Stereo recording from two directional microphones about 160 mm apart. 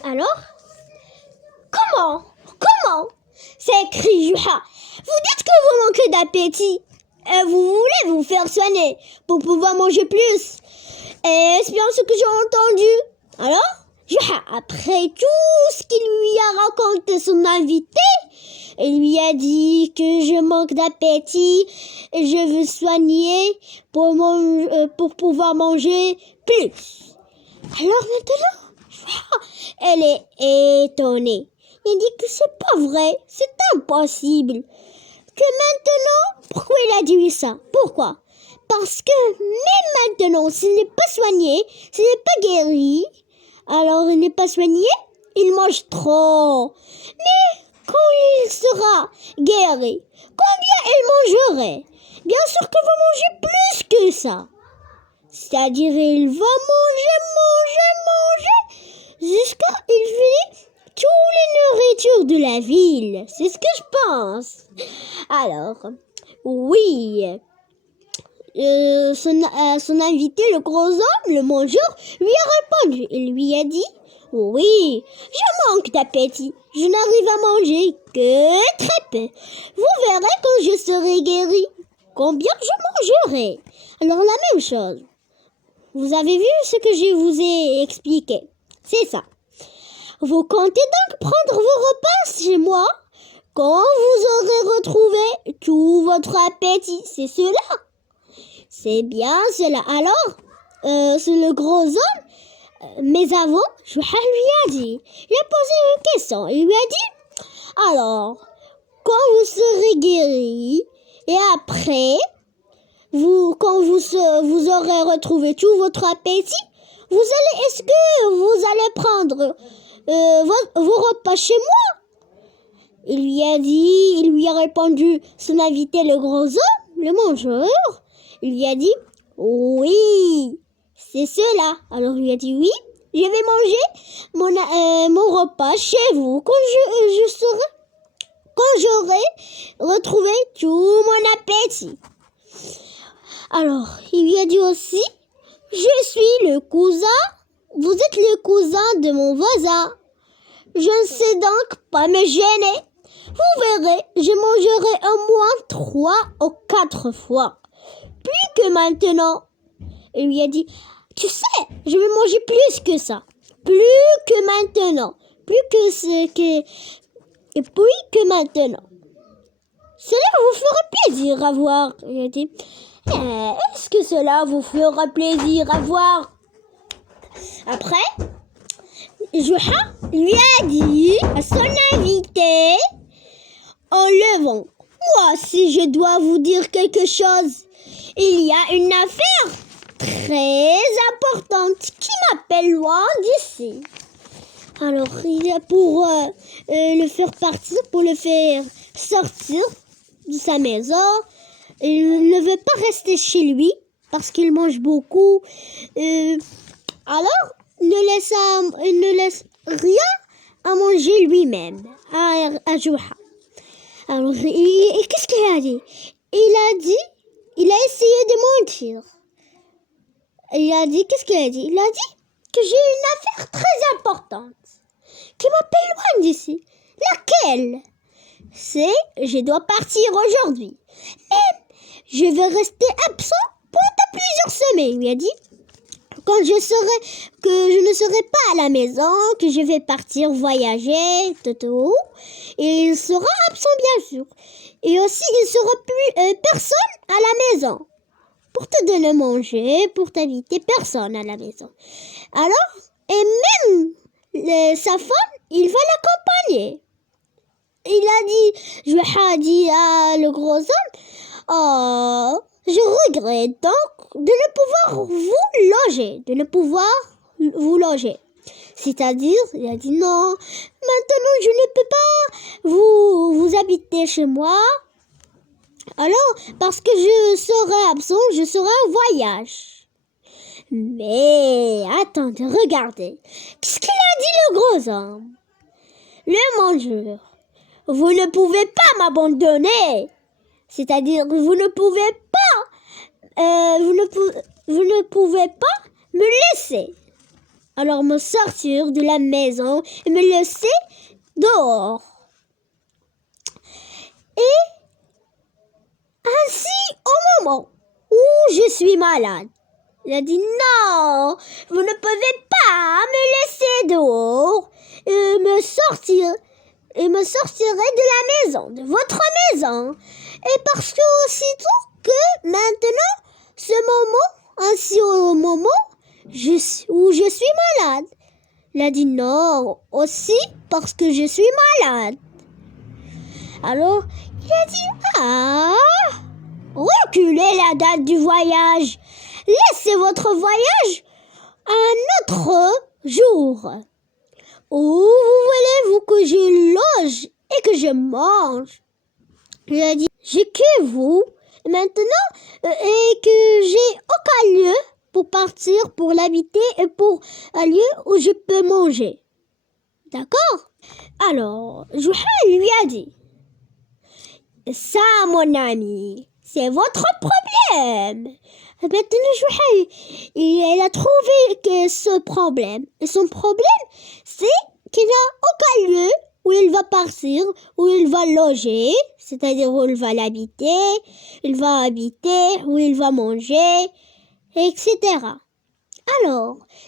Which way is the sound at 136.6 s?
40° right (ahead or behind).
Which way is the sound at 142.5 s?
40° right (ahead or behind).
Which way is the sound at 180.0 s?
40° right (ahead or behind).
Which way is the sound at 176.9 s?
40° right (ahead or behind).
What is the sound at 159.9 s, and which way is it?
A child's voice, 35° right (ahead or behind).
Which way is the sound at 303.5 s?
40° right (ahead or behind).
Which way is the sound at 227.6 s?
45° right (ahead or behind).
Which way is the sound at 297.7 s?
40° right (ahead or behind).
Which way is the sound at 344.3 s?
35° right (ahead or behind).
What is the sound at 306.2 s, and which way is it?
A child's voice, 40° right (ahead or behind).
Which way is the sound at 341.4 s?
40° right (ahead or behind).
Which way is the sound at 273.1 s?
40° right (ahead or behind).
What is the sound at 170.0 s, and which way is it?
A child's voice, 35° right (ahead or behind).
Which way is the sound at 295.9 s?
40° right (ahead or behind).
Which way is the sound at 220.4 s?
45° right (ahead or behind).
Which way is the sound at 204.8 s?
45° right (ahead or behind).